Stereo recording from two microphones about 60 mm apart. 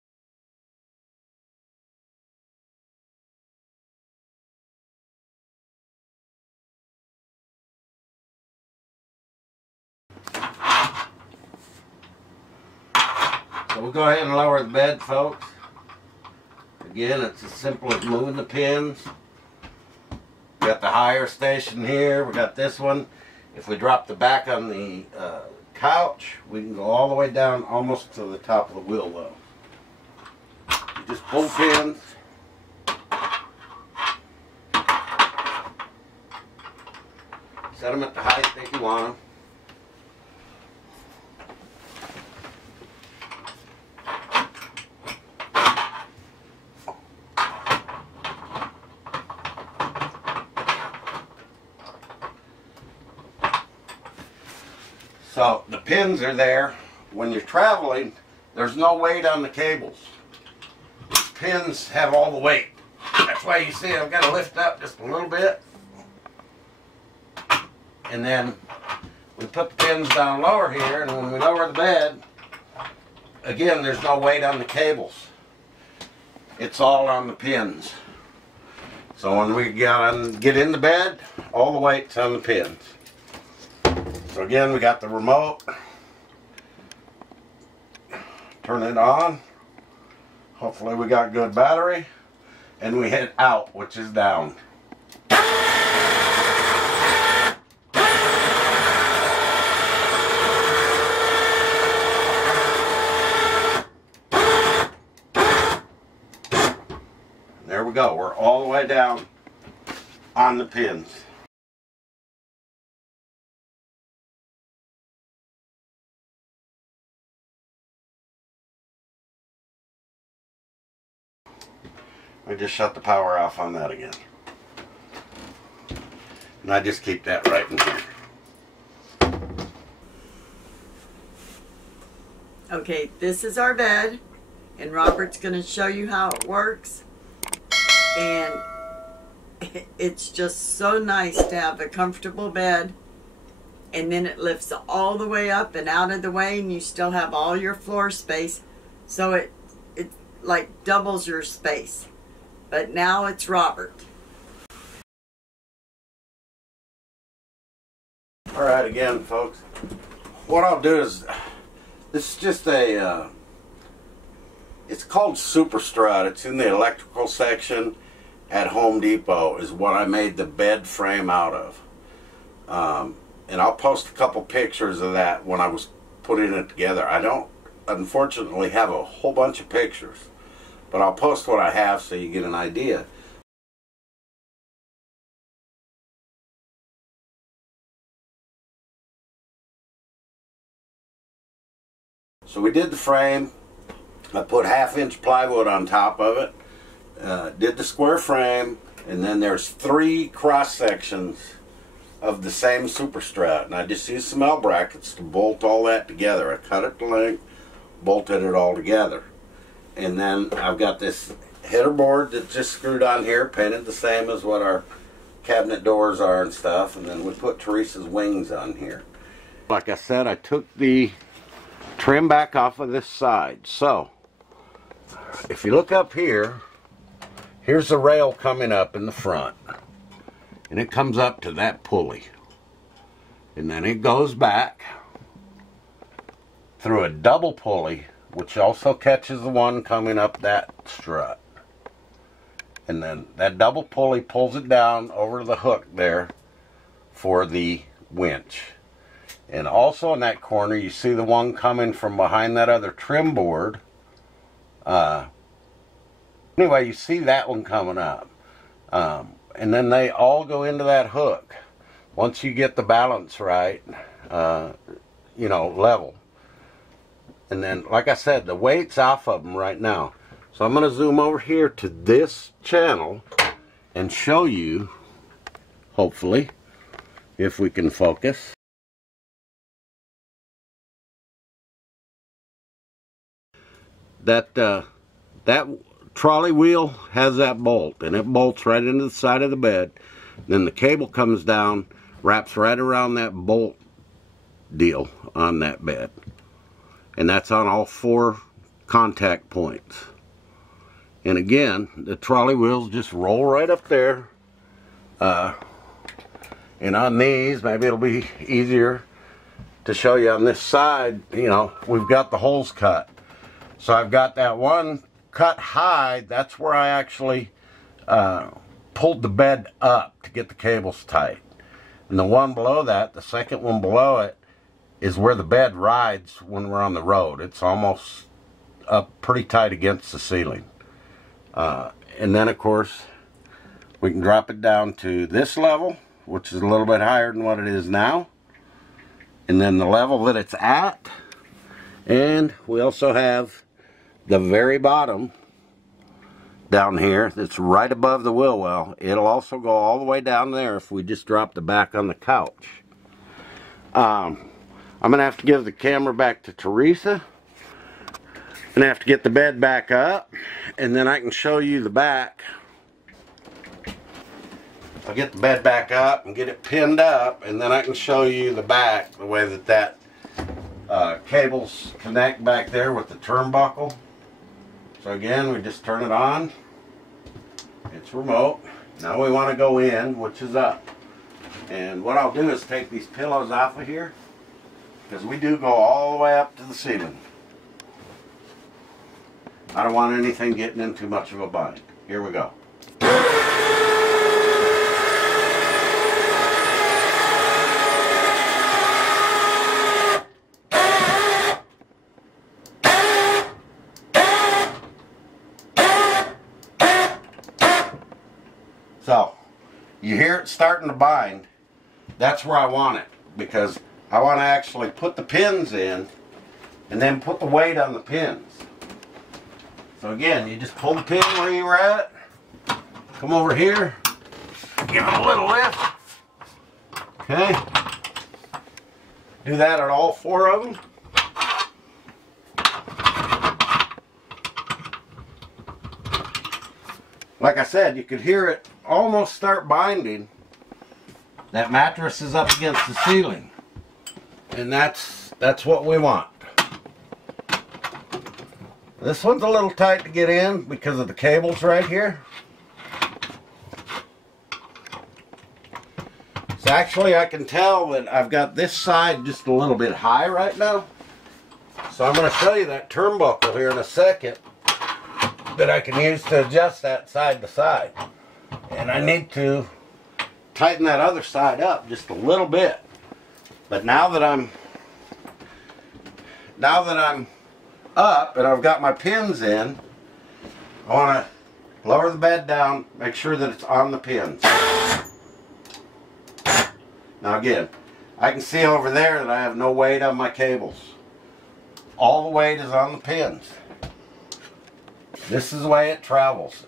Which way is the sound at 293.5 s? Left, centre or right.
Left.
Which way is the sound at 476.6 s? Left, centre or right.
Centre.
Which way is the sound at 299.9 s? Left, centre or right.
Left.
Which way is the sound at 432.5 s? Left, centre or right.
Centre.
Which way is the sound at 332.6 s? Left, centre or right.
Left.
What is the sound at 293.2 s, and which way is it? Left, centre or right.
Speech, left.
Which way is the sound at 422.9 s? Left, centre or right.
Centre.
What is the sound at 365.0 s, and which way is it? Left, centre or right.
A man's voice, centre.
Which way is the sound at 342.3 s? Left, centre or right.
Left.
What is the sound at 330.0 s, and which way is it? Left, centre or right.
Speech, left.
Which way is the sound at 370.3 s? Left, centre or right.
Centre.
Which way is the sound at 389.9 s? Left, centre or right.
Centre.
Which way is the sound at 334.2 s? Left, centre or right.
Left.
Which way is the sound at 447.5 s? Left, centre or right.
Centre.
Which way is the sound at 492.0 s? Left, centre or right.
Centre.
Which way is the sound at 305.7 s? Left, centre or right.
Left.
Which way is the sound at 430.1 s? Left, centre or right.
Centre.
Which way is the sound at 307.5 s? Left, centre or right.
Centre.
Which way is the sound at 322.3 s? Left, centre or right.
Left.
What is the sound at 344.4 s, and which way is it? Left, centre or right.
Speech, left.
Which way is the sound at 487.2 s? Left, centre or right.
Centre.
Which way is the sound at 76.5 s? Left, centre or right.
Centre.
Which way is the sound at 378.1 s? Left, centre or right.
Centre.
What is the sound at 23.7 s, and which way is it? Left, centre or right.
Speech, centre.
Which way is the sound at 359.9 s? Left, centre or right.
Right.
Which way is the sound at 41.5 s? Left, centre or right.
Centre.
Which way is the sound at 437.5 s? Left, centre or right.
Left.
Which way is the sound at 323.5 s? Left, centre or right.
Left.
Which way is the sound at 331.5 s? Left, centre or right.
Left.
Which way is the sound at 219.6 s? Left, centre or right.
Right.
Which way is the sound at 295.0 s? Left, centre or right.
Left.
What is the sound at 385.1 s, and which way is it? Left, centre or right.
Speech, centre.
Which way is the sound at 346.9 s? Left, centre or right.
Left.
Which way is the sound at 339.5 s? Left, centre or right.
Centre.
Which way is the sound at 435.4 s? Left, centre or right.
Centre.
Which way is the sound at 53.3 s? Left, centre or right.
Centre.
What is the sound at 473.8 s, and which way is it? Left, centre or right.
Speech, centre.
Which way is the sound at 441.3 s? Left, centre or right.
Centre.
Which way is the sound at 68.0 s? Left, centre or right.
Centre.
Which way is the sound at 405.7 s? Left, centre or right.
Centre.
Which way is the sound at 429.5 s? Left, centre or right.
Right.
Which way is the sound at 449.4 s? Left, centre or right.
Centre.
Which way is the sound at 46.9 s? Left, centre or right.
Centre.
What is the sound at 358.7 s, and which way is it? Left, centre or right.
Speech, right.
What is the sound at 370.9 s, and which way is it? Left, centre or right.
Speech, centre.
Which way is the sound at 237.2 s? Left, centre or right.
Centre.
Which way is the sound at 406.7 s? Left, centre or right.
Centre.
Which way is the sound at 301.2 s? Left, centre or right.
Left.